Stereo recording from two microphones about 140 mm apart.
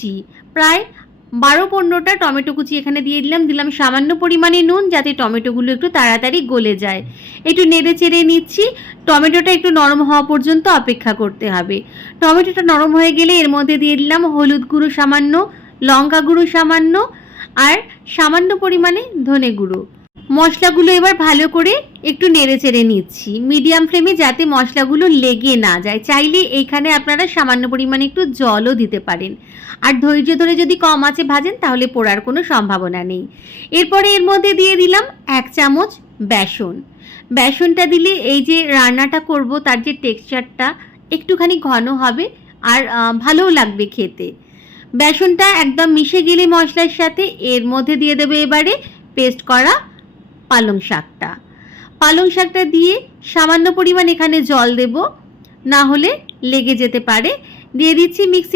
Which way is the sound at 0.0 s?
20° left (ahead or behind).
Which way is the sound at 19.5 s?
30° left (ahead or behind).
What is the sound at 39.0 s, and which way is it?
A woman's voice, 15° left (ahead or behind).